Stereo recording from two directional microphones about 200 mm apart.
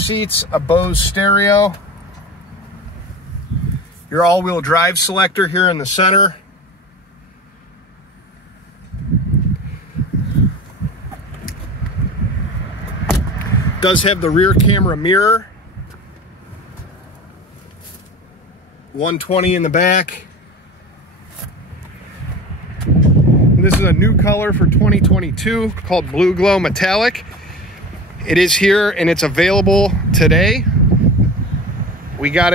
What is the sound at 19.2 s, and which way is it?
Speech, 30° left (ahead or behind).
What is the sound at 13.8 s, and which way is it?
Speech, 30° left (ahead or behind).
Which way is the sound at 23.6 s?
10° left (ahead or behind).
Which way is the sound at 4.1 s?
15° left (ahead or behind).